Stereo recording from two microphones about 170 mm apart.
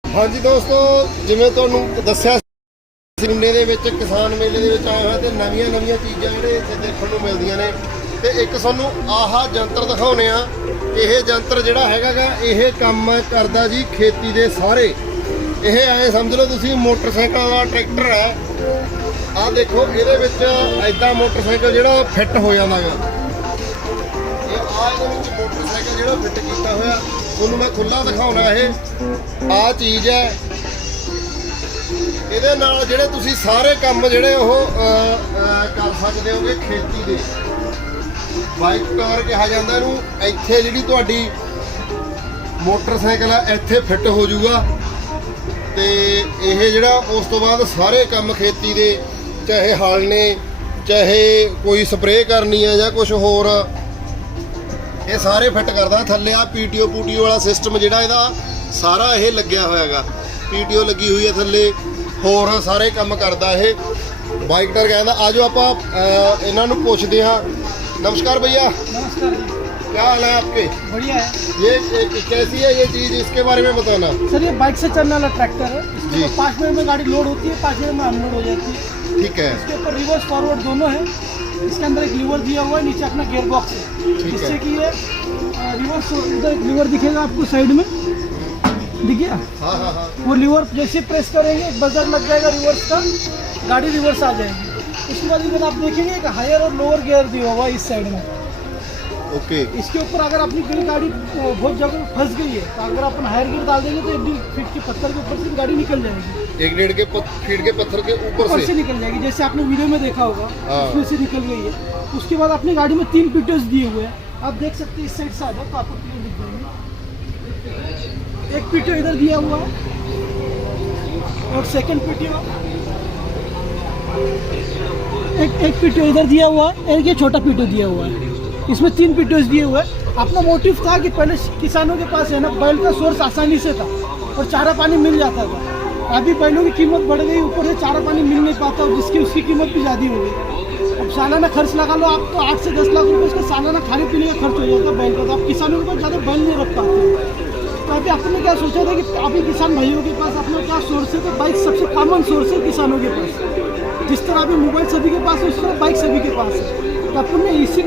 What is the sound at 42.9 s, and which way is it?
Speech, 70° right (ahead or behind).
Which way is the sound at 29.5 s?
60° right (ahead or behind).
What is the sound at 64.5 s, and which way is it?
Speech, 70° right (ahead or behind).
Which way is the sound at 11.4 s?
45° right (ahead or behind).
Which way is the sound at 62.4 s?
30° right (ahead or behind).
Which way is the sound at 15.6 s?
65° right (ahead or behind).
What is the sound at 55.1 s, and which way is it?
Speech, 30° right (ahead or behind).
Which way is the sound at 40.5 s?
65° right (ahead or behind).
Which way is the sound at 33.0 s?
70° right (ahead or behind).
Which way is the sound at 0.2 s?
55° right (ahead or behind).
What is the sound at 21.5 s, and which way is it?
Speech, 75° right (ahead or behind).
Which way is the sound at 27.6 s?
75° right (ahead or behind).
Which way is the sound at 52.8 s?
25° right (ahead or behind).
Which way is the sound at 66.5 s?
60° right (ahead or behind).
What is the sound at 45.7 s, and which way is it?
Speech, 70° right (ahead or behind).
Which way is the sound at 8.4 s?
35° right (ahead or behind).